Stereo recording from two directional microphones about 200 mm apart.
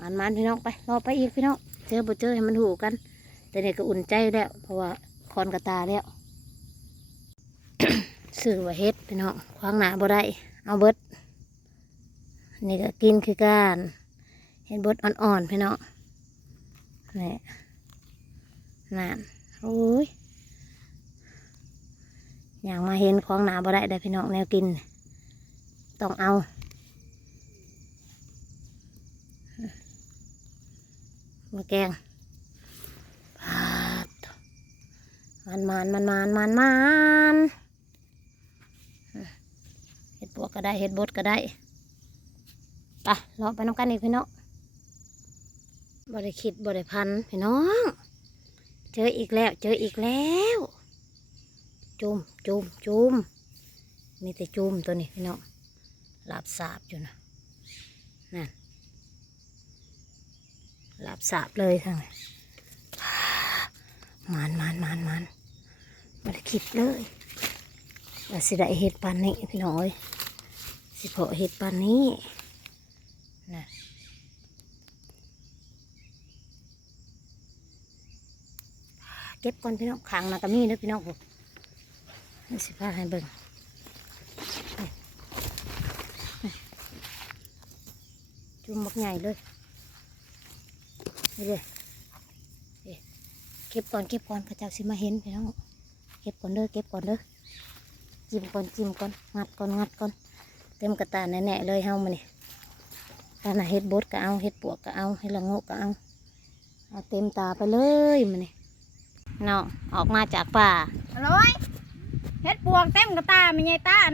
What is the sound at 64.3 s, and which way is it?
Speech, centre (ahead or behind).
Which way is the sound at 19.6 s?
15° right (ahead or behind).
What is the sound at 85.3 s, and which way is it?
Walk, 20° right (ahead or behind).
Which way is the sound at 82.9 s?
20° left (ahead or behind).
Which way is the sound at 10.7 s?
20° left (ahead or behind).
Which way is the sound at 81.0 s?
30° right (ahead or behind).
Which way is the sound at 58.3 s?
Centre (ahead or behind).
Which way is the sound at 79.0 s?
10° left (ahead or behind).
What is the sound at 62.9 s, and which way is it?
Wheeze, 10° left (ahead or behind).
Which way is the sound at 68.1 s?
5° left (ahead or behind).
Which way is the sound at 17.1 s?
10° left (ahead or behind).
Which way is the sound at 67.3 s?
20° left (ahead or behind).